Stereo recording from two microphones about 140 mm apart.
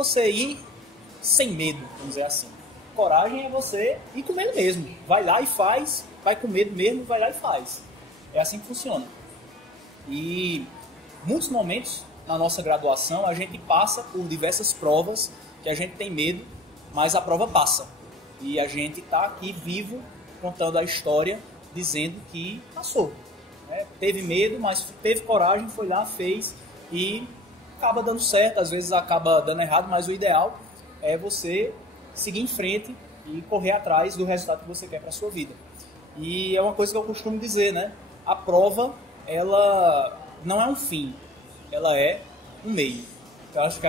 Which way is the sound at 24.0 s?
45° right (ahead or behind).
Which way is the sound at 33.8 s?
50° right (ahead or behind).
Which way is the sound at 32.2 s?
45° right (ahead or behind).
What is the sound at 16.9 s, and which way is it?
Speech, 40° right (ahead or behind).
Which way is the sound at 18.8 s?
50° right (ahead or behind).